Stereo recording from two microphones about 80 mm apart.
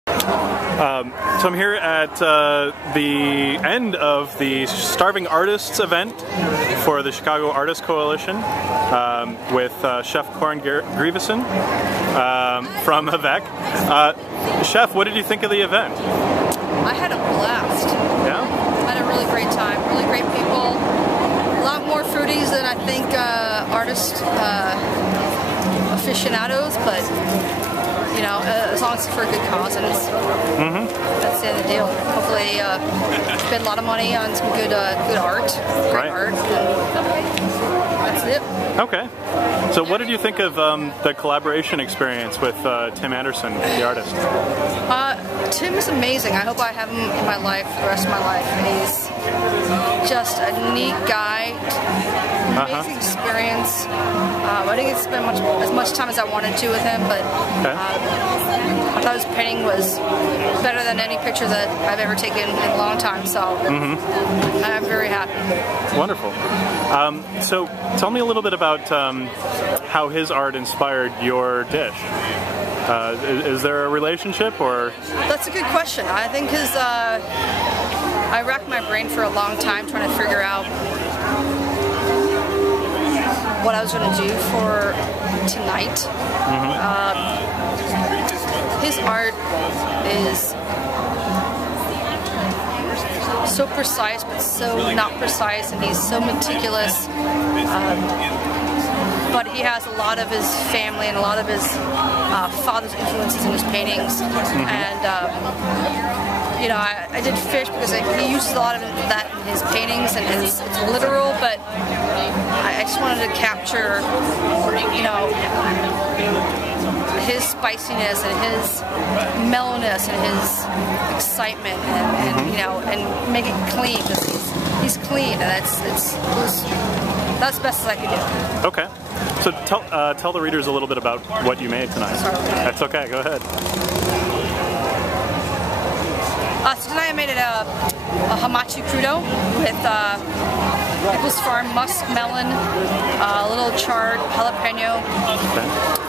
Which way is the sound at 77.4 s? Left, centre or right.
Right.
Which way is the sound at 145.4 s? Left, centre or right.
Right.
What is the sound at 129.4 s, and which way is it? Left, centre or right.
Speech, right.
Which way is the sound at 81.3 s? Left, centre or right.
Right.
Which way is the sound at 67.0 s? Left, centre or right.
Right.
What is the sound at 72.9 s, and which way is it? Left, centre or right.
Speech, right.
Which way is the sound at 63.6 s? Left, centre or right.
Centre.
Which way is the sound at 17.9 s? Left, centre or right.
Right.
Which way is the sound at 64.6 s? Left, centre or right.
Centre.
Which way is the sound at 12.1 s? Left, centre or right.
Centre.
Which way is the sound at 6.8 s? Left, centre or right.
Centre.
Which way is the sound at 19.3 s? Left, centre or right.
Centre.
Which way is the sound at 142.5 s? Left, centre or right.
Right.